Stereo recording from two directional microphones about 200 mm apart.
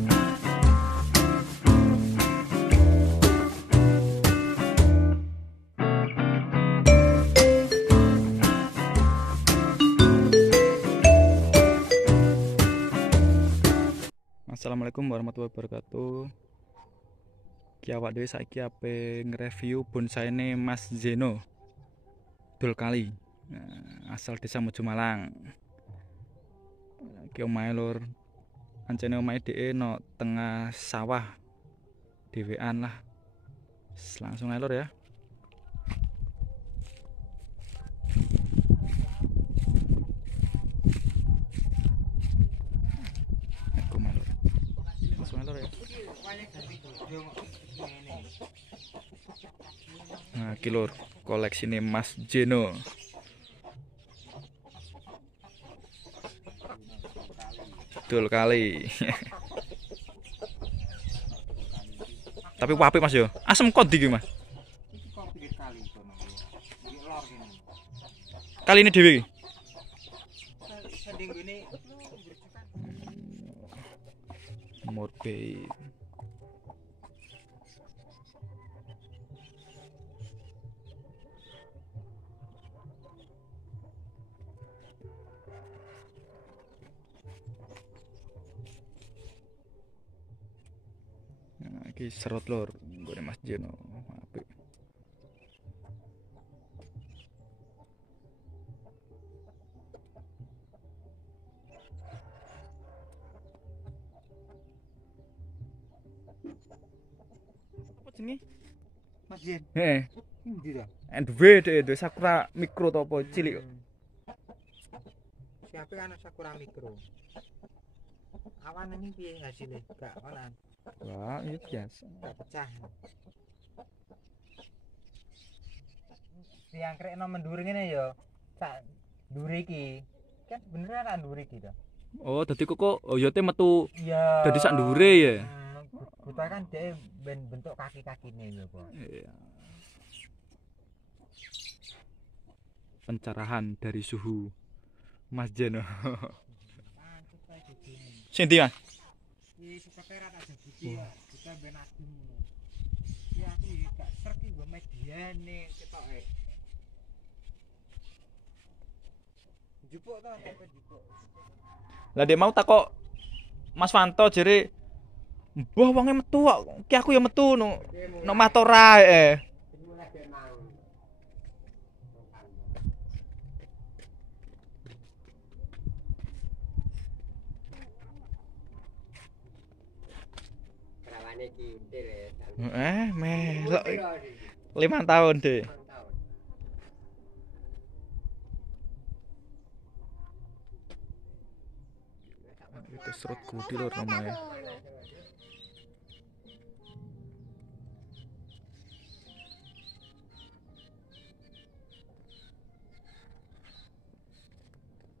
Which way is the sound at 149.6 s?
40° right (ahead or behind).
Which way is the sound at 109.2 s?
30° left (ahead or behind).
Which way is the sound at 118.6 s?
25° left (ahead or behind).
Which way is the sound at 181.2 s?
30° right (ahead or behind).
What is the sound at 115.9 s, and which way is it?
A man's voice, 25° left (ahead or behind).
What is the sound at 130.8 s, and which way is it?
Speech, 10° left (ahead or behind).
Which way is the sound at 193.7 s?
20° left (ahead or behind).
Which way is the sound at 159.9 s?
40° right (ahead or behind).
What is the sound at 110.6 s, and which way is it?
Speech, 30° left (ahead or behind).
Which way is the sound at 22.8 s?
5° left (ahead or behind).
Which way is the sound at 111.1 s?
10° left (ahead or behind).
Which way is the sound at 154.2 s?
35° right (ahead or behind).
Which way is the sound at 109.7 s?
10° left (ahead or behind).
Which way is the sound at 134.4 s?
5° left (ahead or behind).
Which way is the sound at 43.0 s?
Centre (ahead or behind).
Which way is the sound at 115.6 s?
40° left (ahead or behind).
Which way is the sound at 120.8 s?
15° left (ahead or behind).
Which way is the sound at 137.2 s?
15° left (ahead or behind).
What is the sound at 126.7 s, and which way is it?
Speech, centre (ahead or behind).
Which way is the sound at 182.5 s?
Centre (ahead or behind).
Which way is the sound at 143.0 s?
5° left (ahead or behind).